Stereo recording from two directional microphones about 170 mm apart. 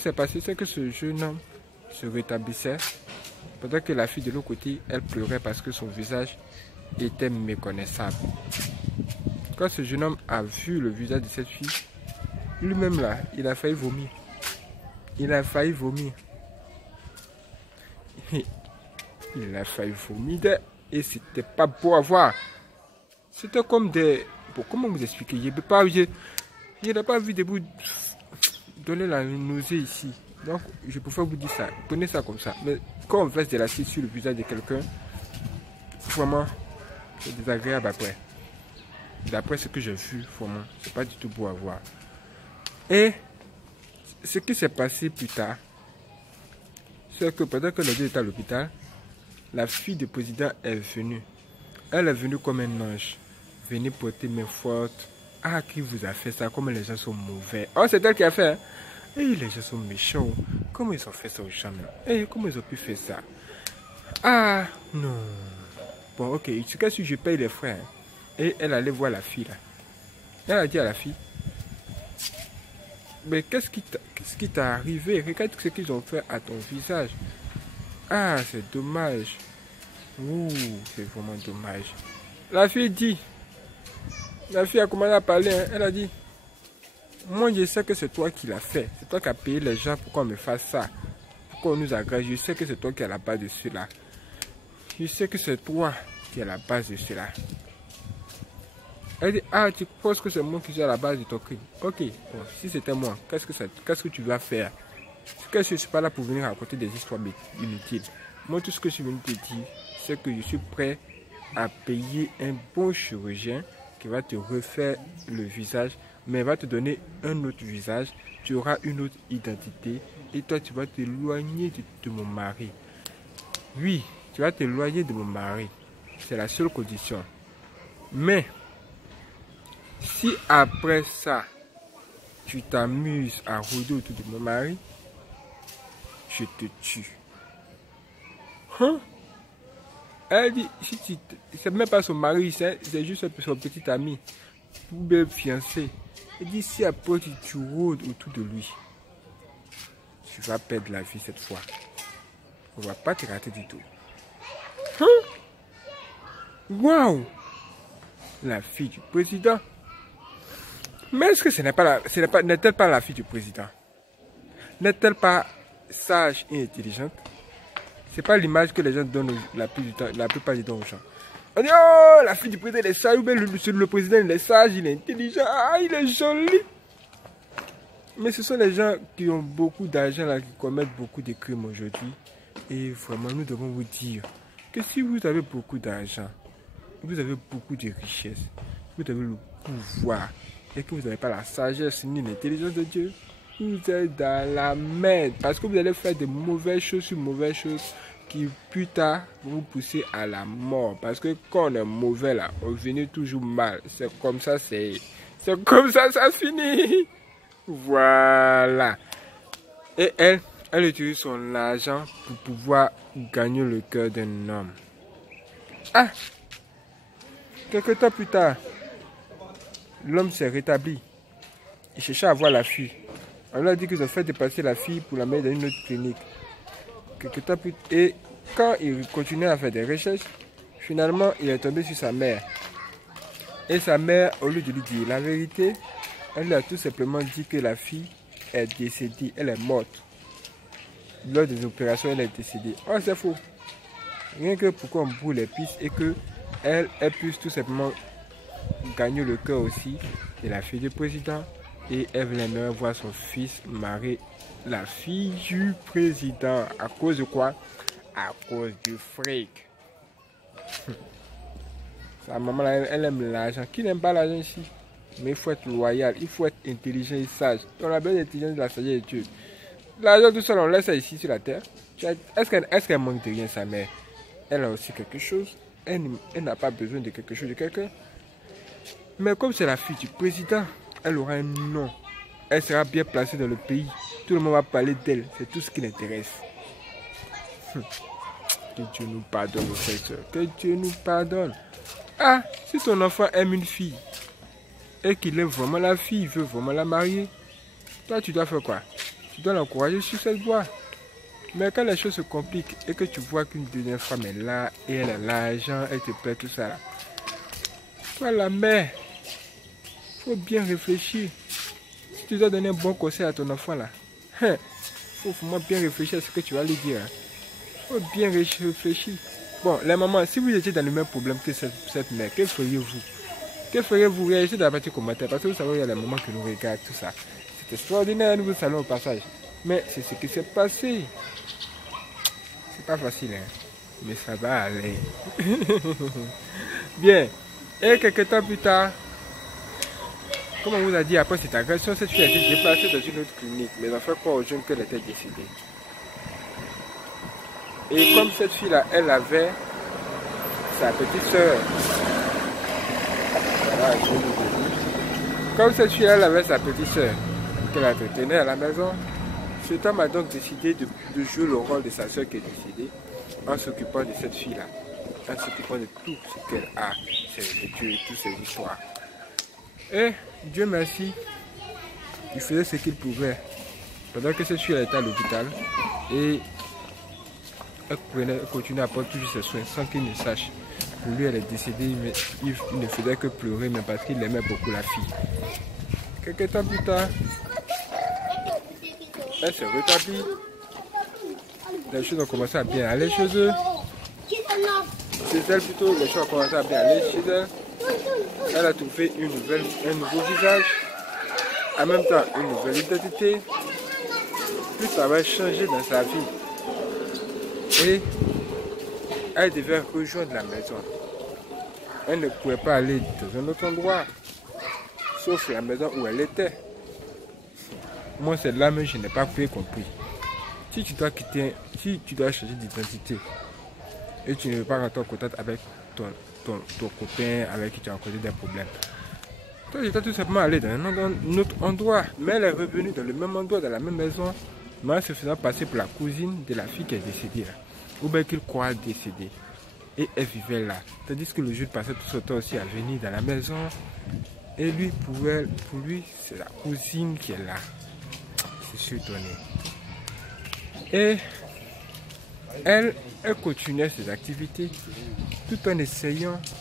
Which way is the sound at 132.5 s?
10° right (ahead or behind).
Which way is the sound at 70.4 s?
10° right (ahead or behind).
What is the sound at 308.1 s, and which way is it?
Speech, 5° right (ahead or behind).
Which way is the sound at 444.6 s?
10° right (ahead or behind).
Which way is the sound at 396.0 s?
10° right (ahead or behind).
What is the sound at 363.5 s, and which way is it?
Speech, 10° right (ahead or behind).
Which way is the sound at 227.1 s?
10° right (ahead or behind).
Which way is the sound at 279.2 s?
5° right (ahead or behind).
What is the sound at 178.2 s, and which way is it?
Speech, 15° right (ahead or behind).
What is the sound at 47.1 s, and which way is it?
Speech, 10° right (ahead or behind).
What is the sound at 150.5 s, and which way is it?
Speech, 10° right (ahead or behind).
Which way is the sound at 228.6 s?
10° right (ahead or behind).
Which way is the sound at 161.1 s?
10° right (ahead or behind).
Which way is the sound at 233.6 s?
10° right (ahead or behind).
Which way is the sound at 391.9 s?
10° right (ahead or behind).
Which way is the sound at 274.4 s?
10° right (ahead or behind).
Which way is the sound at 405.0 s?
10° right (ahead or behind).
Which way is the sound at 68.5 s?
10° right (ahead or behind).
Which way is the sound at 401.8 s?
5° right (ahead or behind).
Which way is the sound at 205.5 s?
10° right (ahead or behind).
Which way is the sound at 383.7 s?
Centre (ahead or behind).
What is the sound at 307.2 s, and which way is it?
Run, 25° right (ahead or behind).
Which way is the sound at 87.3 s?
15° right (ahead or behind).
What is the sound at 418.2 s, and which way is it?
Speech, 10° right (ahead or behind).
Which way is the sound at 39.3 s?
5° right (ahead or behind).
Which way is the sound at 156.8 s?
5° right (ahead or behind).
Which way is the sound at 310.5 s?
5° right (ahead or behind).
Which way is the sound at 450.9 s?
10° right (ahead or behind).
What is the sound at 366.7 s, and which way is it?
A child's voice, 5° right (ahead or behind).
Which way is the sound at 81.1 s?
5° right (ahead or behind).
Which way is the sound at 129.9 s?
10° right (ahead or behind).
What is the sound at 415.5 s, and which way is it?
Speech, 10° right (ahead or behind).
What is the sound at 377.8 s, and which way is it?
Speech, 10° right (ahead or behind).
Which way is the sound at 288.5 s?
10° right (ahead or behind).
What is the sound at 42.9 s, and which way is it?
Speech, 15° right (ahead or behind).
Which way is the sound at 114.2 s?
10° right (ahead or behind).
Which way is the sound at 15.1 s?
15° right (ahead or behind).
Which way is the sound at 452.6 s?
10° right (ahead or behind).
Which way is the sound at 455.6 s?
15° right (ahead or behind).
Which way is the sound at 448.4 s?
15° right (ahead or behind).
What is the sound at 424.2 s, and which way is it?
Speech, 10° right (ahead or behind).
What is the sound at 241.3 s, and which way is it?
Speech, 5° right (ahead or behind).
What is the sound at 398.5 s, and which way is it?
Speech, 5° right (ahead or behind).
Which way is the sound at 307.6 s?
40° right (ahead or behind).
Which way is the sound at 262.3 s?
5° right (ahead or behind).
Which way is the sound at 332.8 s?
5° right (ahead or behind).